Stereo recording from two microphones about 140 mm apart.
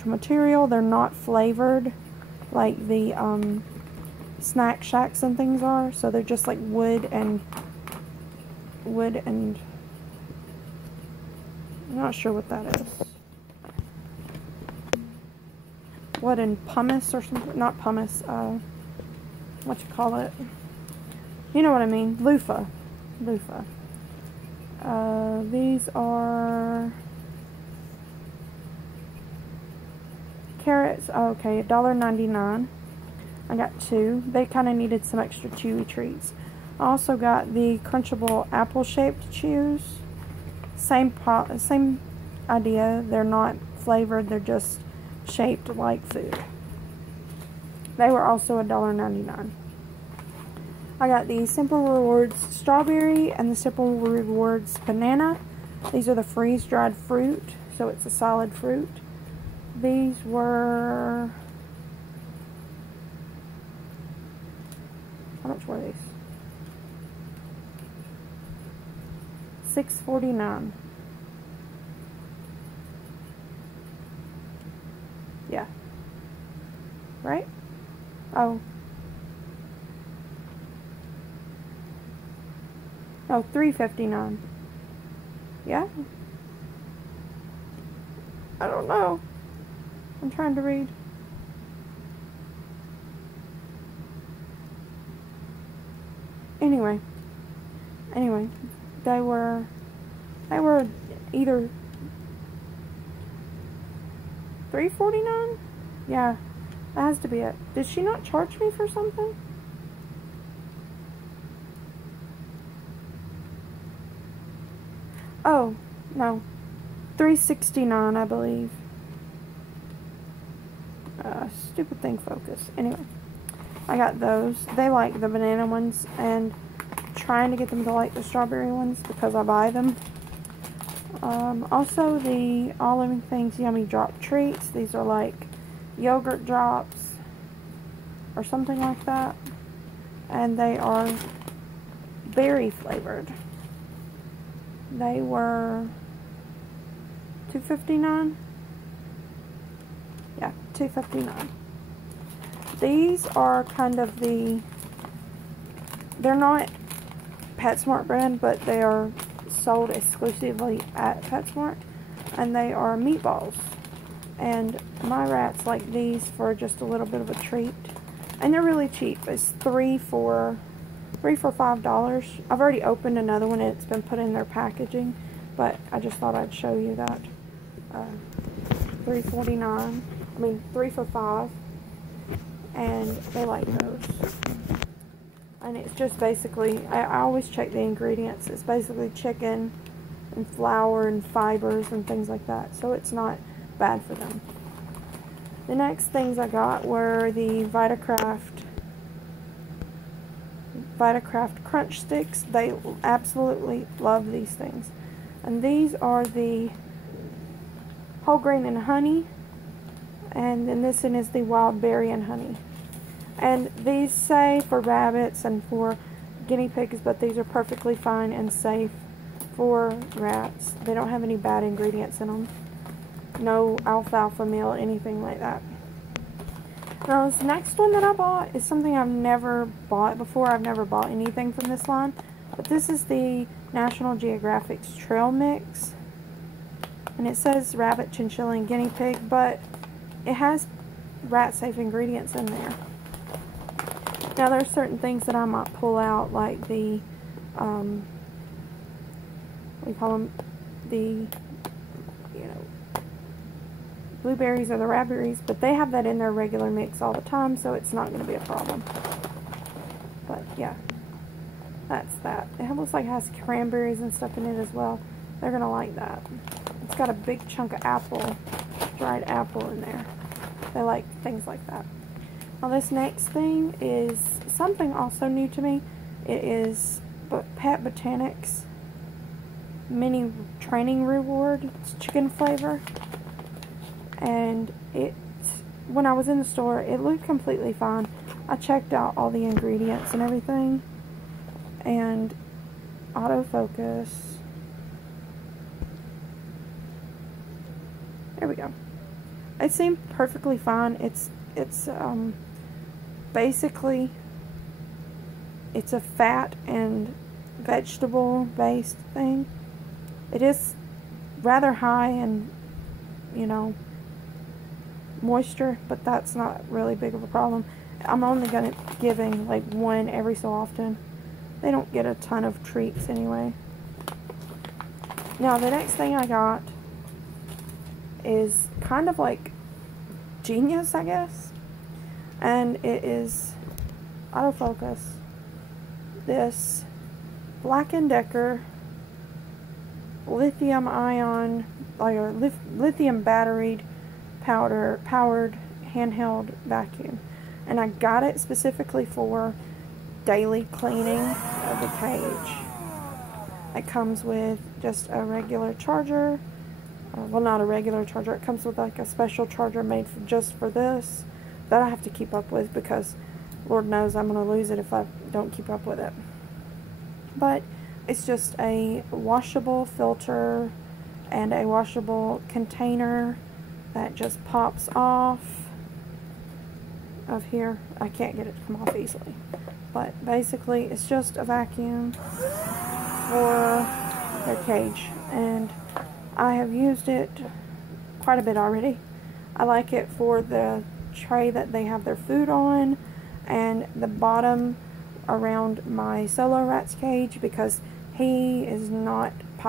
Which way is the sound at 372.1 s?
15° right (ahead or behind).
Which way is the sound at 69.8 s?
15° left (ahead or behind).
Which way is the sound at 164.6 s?
Centre (ahead or behind).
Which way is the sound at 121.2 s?
5° right (ahead or behind).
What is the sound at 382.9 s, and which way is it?
Vehicle, 25° left (ahead or behind).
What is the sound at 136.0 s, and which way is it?
Speech, 10° left (ahead or behind).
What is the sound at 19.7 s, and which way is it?
Speech, 5° left (ahead or behind).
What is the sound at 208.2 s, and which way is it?
Speech, 5° left (ahead or behind).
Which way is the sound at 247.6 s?
10° left (ahead or behind).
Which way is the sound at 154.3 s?
20° left (ahead or behind).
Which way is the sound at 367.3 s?
5° right (ahead or behind).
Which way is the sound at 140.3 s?
5° left (ahead or behind).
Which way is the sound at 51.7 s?
Centre (ahead or behind).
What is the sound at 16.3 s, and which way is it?
Speech, centre (ahead or behind).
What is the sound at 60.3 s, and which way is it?
Speech, centre (ahead or behind).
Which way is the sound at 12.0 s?
5° left (ahead or behind).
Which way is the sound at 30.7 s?
10° left (ahead or behind).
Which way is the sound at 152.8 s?
15° left (ahead or behind).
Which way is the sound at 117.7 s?
5° right (ahead or behind).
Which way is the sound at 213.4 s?
10° left (ahead or behind).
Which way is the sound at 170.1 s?
10° right (ahead or behind).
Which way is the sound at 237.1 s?
Centre (ahead or behind).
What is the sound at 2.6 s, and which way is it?
Speech, 5° left (ahead or behind).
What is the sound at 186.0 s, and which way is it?
Speech, 5° left (ahead or behind).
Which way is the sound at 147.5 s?
10° left (ahead or behind).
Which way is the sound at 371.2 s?
Centre (ahead or behind).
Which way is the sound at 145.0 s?
10° left (ahead or behind).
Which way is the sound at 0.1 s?
Centre (ahead or behind).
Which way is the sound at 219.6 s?
5° right (ahead or behind).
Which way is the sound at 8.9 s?
10° left (ahead or behind).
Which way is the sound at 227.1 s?
10° left (ahead or behind).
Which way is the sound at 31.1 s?
5° left (ahead or behind).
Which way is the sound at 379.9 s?
10° right (ahead or behind).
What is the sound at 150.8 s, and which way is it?
Speech, 15° left (ahead or behind).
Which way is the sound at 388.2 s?
10° right (ahead or behind).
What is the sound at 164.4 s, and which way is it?
Speech, 10° left (ahead or behind).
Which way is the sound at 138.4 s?
5° left (ahead or behind).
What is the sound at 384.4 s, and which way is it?
A woman's voice, 5° right (ahead or behind).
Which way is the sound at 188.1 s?
15° left (ahead or behind).